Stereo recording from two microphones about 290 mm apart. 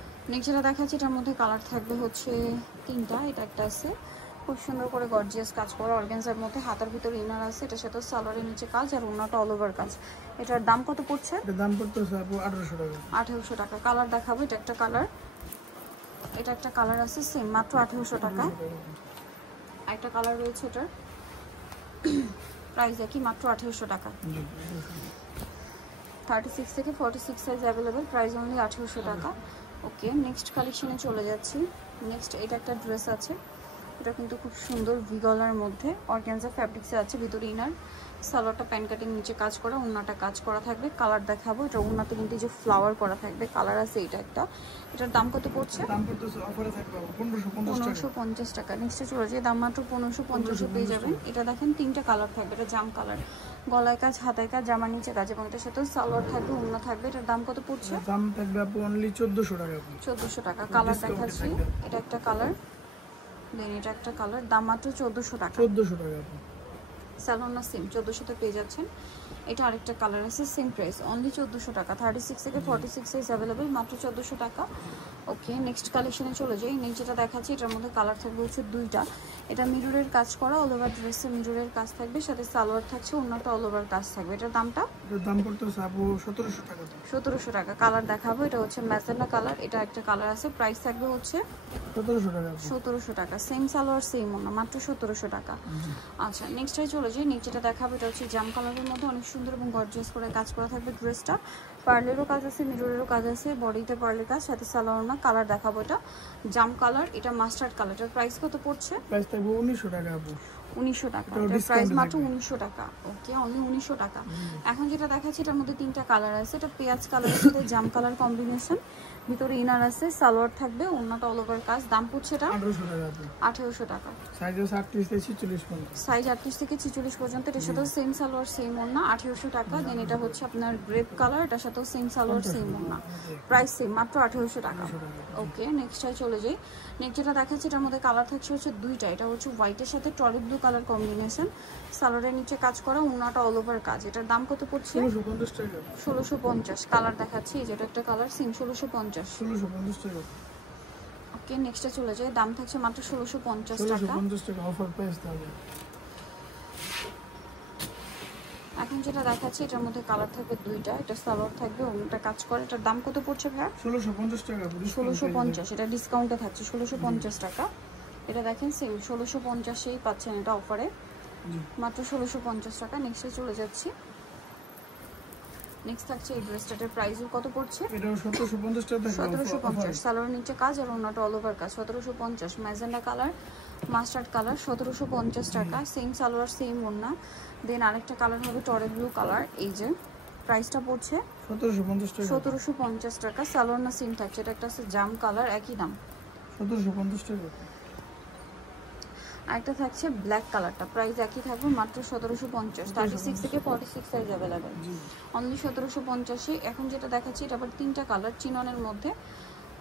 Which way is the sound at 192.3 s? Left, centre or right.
Centre.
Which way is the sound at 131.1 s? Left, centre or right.
Centre.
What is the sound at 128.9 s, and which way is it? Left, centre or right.
A woman's voice, centre.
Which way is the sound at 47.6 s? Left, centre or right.
Centre.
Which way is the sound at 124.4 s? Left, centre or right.
Centre.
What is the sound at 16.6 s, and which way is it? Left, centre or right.
A woman's voice, centre.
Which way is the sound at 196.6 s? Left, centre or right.
Centre.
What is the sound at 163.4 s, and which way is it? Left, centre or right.
A woman's voice, centre.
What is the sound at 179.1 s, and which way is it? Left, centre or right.
A woman's voice, centre.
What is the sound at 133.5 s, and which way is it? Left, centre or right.
A woman's voice, centre.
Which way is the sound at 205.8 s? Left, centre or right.
Centre.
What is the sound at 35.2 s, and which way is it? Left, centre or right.
A woman's voice, centre.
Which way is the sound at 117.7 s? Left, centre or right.
Centre.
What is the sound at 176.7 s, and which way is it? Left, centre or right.
A woman's voice, centre.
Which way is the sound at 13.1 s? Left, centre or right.
Centre.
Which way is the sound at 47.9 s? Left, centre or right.
Centre.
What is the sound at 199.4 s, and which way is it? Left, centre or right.
A woman's voice, centre.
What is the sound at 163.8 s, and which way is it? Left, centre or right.
Speech, centre.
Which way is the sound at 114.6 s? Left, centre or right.
Centre.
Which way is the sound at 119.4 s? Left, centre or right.
Centre.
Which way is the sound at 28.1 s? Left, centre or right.
Centre.